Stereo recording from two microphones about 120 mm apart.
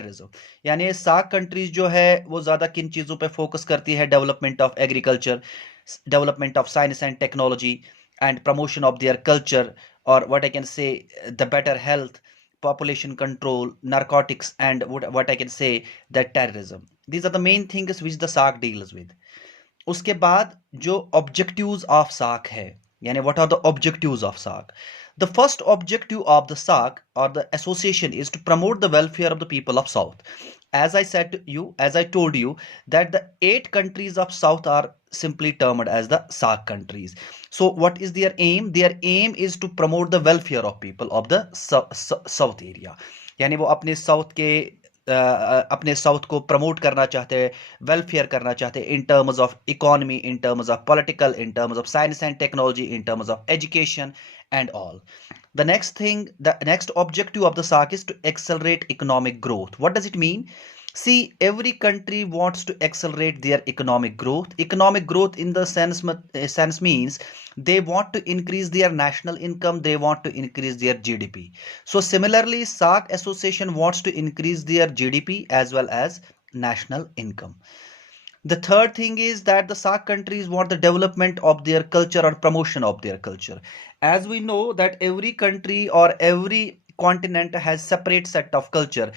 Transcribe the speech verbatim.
यानी SAARC countries जो है वो ज़्यादा किन चीज़ों पे फोकस करती है? Development of agriculture, development of science and technology and promotion of their culture, और what I can say the better health, population control, narcotics, and what, what I can say that terrorism. These are the main things which the SAARC deals with. उसके बाद जो objectives of SAARC है, यानी what are the objectives of SAARC? The first objective of the SAARC or the association is to promote the welfare of the people of South. As I said to you, as I told you, that the eight countries of South are simply termed as the SAARC countries. So what is their aim? Their aim is to promote the welfare of people of the South area. यानी वो अपने South के Uh, अपने south को promote करना चाहते हैं, welfare करना चाहते हैं in terms of economy, in terms of political, in terms of science and technology, in terms of education and all. The next thing, the next objective of the SAARC is to accelerate economic growth. What does it mean? See, every country wants to accelerate their economic growth. Economic growth in the sense, sense means they want to increase their national income, they want to increase their G D P. So similarly, SAARC association wants to increase their G D P as well as national income. The third thing is that the SAARC countries want the development of their culture or promotion of their culture. As we know that every country or every continent has separate set of culture.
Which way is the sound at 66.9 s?
30° left (ahead or behind).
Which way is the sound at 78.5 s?
30° left (ahead or behind).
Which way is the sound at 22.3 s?
35° left (ahead or behind).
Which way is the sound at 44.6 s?
40° left (ahead or behind).